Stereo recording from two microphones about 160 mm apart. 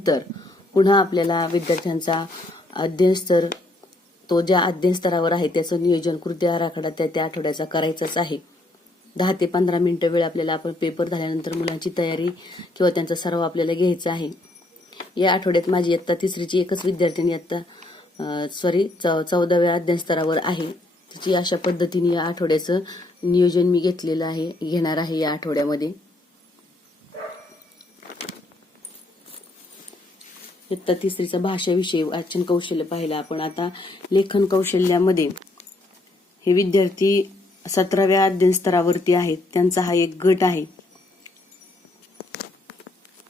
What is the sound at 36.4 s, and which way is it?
Speech, 20° left (ahead or behind).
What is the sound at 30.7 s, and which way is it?
Speech, 35° left (ahead or behind).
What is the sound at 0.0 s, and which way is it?
A woman's voice, 25° left (ahead or behind).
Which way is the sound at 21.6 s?
25° left (ahead or behind).